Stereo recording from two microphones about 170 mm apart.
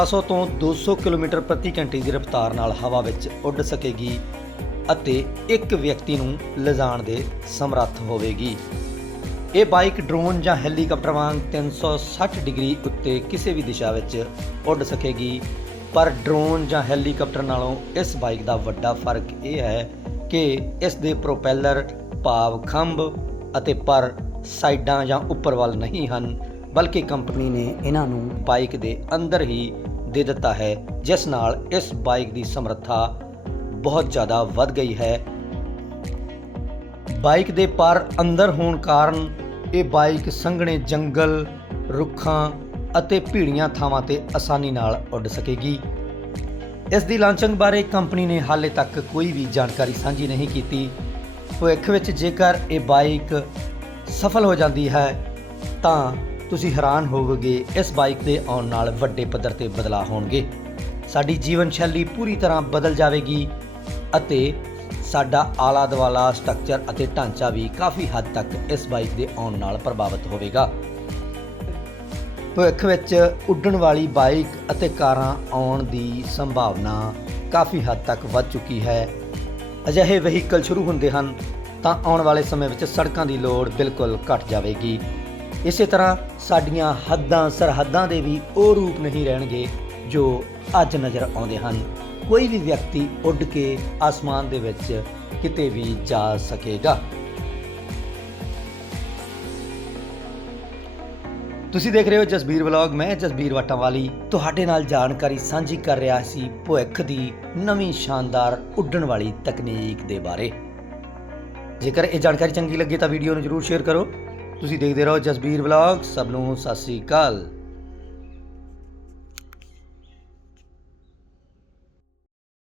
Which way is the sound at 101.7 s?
5° right (ahead or behind).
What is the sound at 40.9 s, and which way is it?
Speech, 5° right (ahead or behind).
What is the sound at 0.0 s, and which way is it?
Speech, 5° right (ahead or behind).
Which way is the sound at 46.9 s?
10° right (ahead or behind).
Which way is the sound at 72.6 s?
10° right (ahead or behind).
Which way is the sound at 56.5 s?
10° right (ahead or behind).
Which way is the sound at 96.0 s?
10° right (ahead or behind).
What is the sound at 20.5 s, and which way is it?
Speech, 5° right (ahead or behind).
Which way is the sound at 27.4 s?
15° left (ahead or behind).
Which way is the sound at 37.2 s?
5° right (ahead or behind).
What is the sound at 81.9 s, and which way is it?
Speech, 10° right (ahead or behind).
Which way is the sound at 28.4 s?
5° right (ahead or behind).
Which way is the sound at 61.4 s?
5° right (ahead or behind).